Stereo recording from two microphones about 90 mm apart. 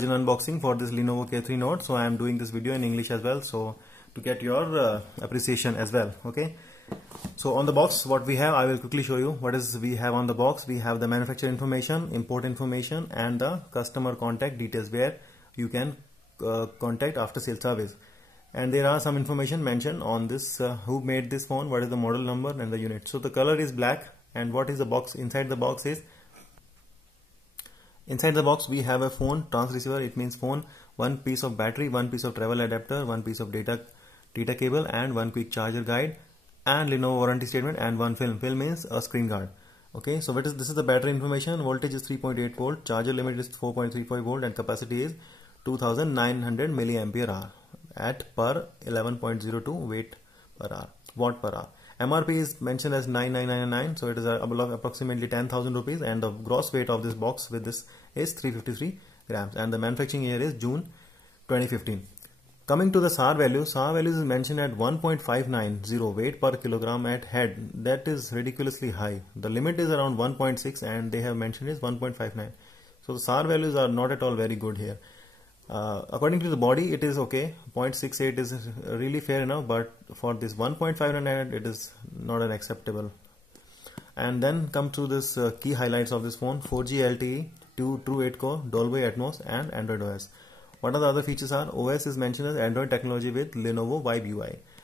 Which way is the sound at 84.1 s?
45° left (ahead or behind).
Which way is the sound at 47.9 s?
40° left (ahead or behind).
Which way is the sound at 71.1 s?
35° left (ahead or behind).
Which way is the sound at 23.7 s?
25° left (ahead or behind).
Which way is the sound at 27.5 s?
45° left (ahead or behind).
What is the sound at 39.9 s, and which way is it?
A man's voice, 50° left (ahead or behind).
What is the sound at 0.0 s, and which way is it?
Speech, 30° left (ahead or behind).